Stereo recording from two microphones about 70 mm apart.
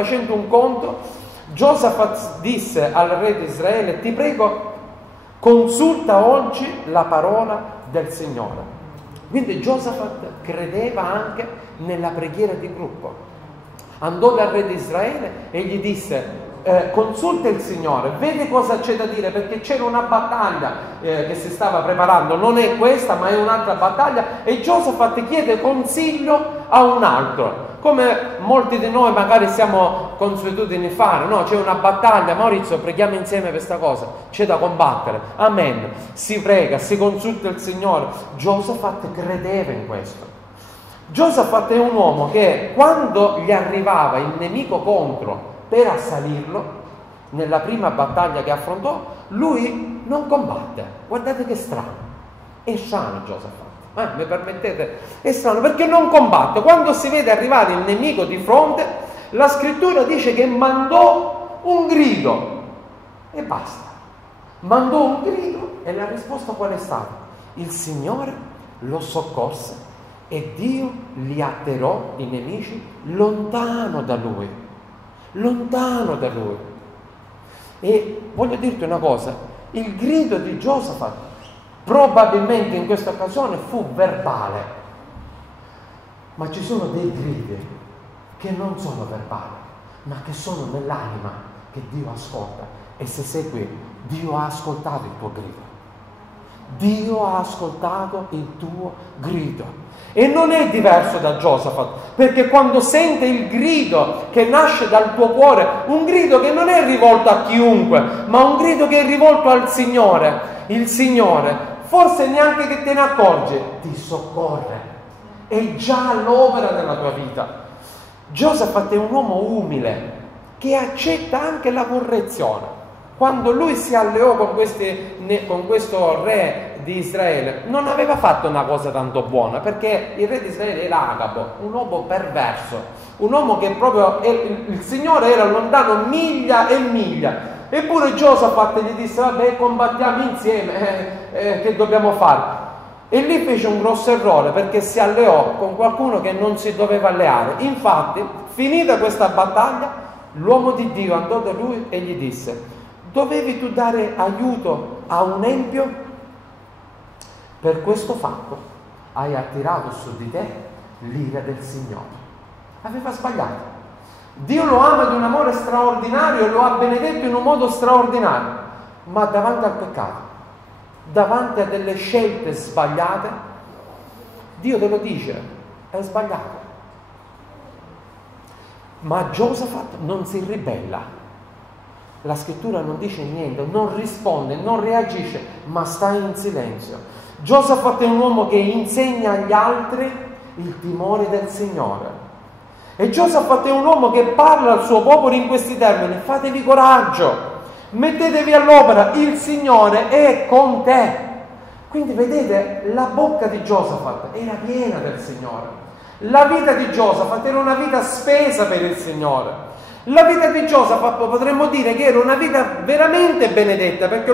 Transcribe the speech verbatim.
Facendo un conto, Giosafat disse al re di Israele: ti prego, consulta oggi la parola del Signore. Quindi Giosafat credeva anche nella preghiera di gruppo. Andò dal re di Israele e gli disse: Eh, consulta il Signore, vede cosa c'è da dire, perché c'era una battaglia eh, che si stava preparando, non è questa ma è un'altra battaglia, e Giosafat chiede consiglio a un altro, come molti di noi magari siamo consuetudini fare, no? C'è una battaglia, Maurizio, preghiamo insieme per questa cosa, c'è da combattere, amen, si prega, si consulta il Signore. Giosafat credeva in questo. Giosafat è un uomo che quando gli arrivava il nemico contro per assalirlo, nella prima battaglia che affrontò, lui non combatte. Guardate che strano, è strano Giosafat, eh, mi permettete? È strano perché non combatte. Quando si vede arrivare il nemico di fronte, la scrittura dice che mandò un grido e basta. Mandò un grido e la risposta qual è stata? Il Signore lo soccorse e Dio li atterrò, i nemici, lontano da lui. Lontano da lui. E voglio dirti una cosa, il grido di Giosafat probabilmente in questa occasione fu verbale, ma ci sono dei gridi che non sono verbali, ma che sono nell'anima, che Dio ascolta. E se sei qui, Dio ha ascoltato il tuo grido. Dio ha ascoltato il tuo grido. E non è diverso da Giosafat, perché quando sente il grido che nasce dal tuo cuore, un grido che non è rivolto a chiunque, ma un grido che è rivolto al Signore, il Signore, forse neanche che te ne accorgi, ti soccorre, è già all'opera nella tua vita. Giosafat è un uomo umile, che accetta anche la correzione. Quando lui si alleò con, questi, con questo re di Israele, non aveva fatto una cosa tanto buona, perché il re di Israele era Agabo, un uomo perverso, un uomo che proprio il Signore era lontano miglia e miglia. Eppure Giosafat gli disse: vabbè, combattiamo insieme, eh, eh, che dobbiamo fare? E lì fece un grosso errore, perché si alleò con qualcuno che non si doveva alleare. Infatti, finita questa battaglia, l'uomo di Dio andò da lui e gli disse: dovevi tu dare aiuto a un empio? Per questo fatto hai attirato su di te l'ira del Signore. Aveva sbagliato. Dio lo ama di un amore straordinario e lo ha benedetto in un modo straordinario, ma davanti al peccato, davanti a delle scelte sbagliate, Dio te lo dice: è sbagliato. Ma Giosafat non si ribella. La scrittura non dice niente, non risponde, non reagisce, ma sta in silenzio. Giosafat è un uomo che insegna agli altri il timore del Signore. E Giosafat è un uomo che parla al suo popolo in questi termini: fatevi coraggio, mettetevi all'opera, il Signore è con te. Quindi vedete, la bocca di Giosafat era piena del Signore. La vita di Giosafat era una vita spesa per il Signore. La vita di Giosafat potremmo dire che era una vita veramente benedetta, perché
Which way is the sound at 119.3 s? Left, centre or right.
Left.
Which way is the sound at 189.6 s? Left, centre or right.
Centre.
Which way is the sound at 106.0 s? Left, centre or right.
Left.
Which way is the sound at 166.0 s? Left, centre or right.
Left.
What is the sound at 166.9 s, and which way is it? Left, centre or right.
A man's voice, left.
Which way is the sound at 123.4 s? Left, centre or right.
Left.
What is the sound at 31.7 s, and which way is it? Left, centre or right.
A man's voice, centre.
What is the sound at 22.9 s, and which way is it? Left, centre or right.
A man's voice, centre.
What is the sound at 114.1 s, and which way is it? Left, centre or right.
Speech, left.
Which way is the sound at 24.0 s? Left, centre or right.
Centre.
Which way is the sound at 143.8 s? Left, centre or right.
Left.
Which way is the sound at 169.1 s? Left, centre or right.
Left.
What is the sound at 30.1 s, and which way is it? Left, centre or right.
Speech, left.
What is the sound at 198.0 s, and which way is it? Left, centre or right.
A woman's voice, left.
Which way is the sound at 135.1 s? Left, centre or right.
Left.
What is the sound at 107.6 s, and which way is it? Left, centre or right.
A man's voice, centre.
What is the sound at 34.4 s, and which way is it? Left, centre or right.
A woman's voice, centre.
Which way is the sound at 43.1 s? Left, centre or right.
Left.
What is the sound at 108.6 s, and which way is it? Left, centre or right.
A man's voice, left.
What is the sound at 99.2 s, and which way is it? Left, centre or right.
A man's voice, left.